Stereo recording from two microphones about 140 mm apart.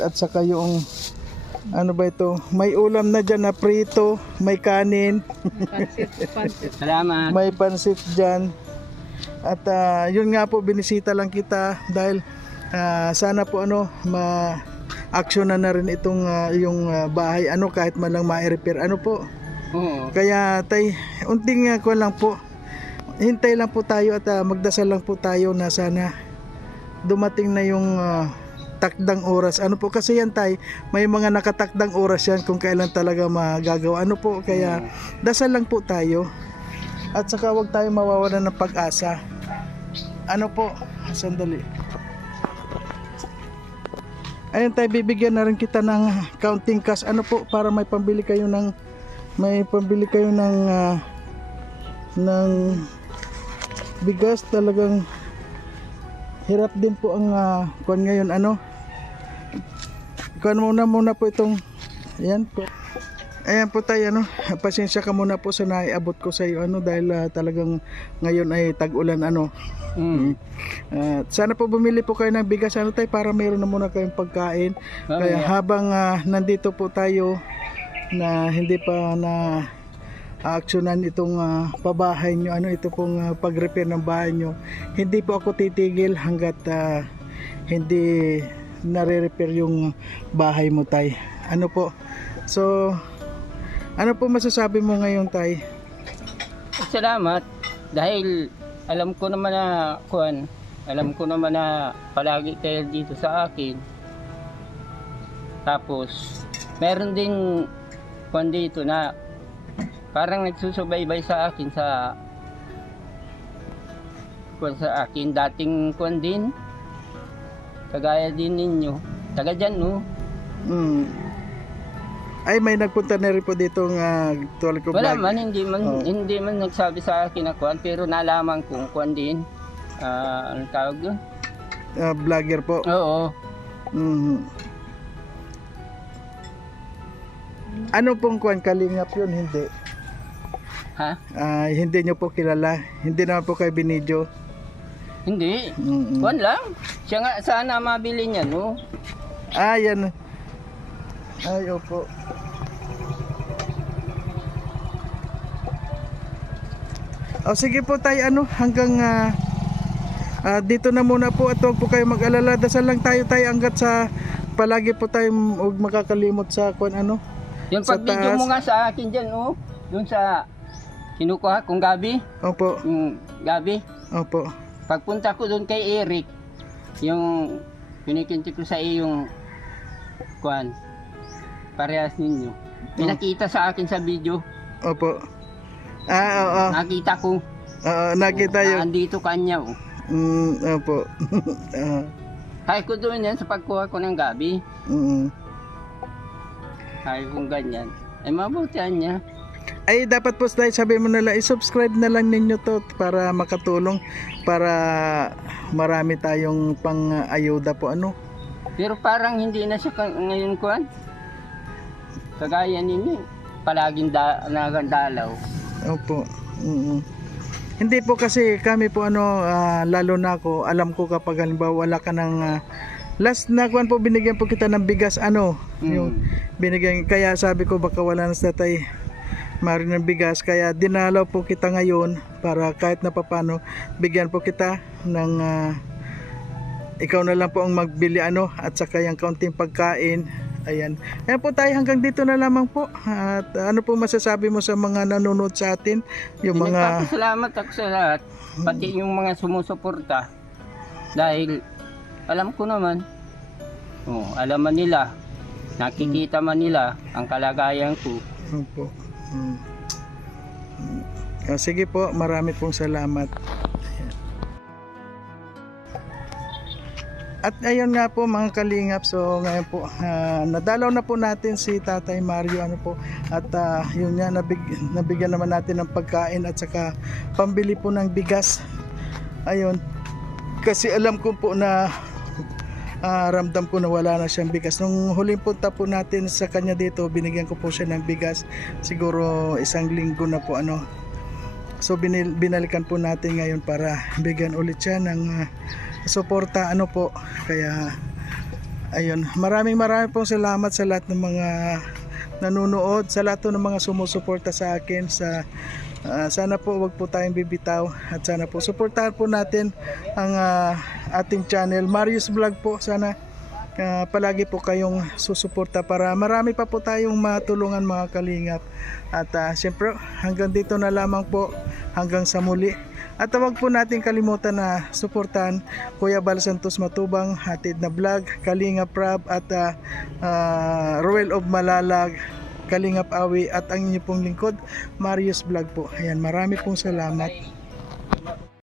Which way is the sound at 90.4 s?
85° right.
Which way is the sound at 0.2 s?
25° right (ahead or behind).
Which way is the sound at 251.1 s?
45° right (ahead or behind).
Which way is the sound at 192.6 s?
5° right (ahead or behind).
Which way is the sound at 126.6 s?
35° right (ahead or behind).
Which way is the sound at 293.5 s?
15° right (ahead or behind).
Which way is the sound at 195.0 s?
30° right (ahead or behind).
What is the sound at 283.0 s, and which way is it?
Speech, 5° right (ahead or behind).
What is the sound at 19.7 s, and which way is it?
Speech, 20° right (ahead or behind).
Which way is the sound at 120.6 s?
15° right (ahead or behind).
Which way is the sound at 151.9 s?
15° left (ahead or behind).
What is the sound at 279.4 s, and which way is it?
Speech, 15° right (ahead or behind).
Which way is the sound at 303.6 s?
25° right (ahead or behind).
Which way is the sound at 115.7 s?
5° left (ahead or behind).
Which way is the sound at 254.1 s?
15° right (ahead or behind).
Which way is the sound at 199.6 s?
25° right (ahead or behind).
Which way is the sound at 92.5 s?
15° right (ahead or behind).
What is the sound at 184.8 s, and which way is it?
A man's voice, 25° right (ahead or behind).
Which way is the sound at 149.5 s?
10° right (ahead or behind).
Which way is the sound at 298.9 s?
30° right (ahead or behind).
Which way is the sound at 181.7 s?
5° left (ahead or behind).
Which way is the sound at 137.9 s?
5° right (ahead or behind).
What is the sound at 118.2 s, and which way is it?
Speech, 45° right (ahead or behind).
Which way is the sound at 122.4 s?
15° right (ahead or behind).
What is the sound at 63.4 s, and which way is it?
Speech, 20° right (ahead or behind).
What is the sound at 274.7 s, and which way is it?
Speech, 10° right (ahead or behind).